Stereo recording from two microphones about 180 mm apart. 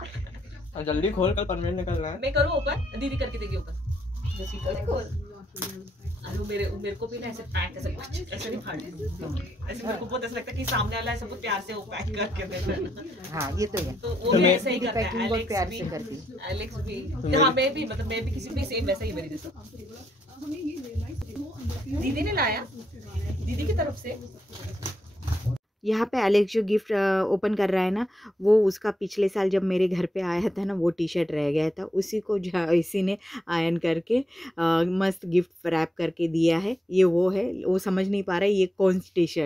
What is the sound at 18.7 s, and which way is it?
Speech, 60° right (ahead or behind).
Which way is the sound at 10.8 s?
70° right (ahead or behind).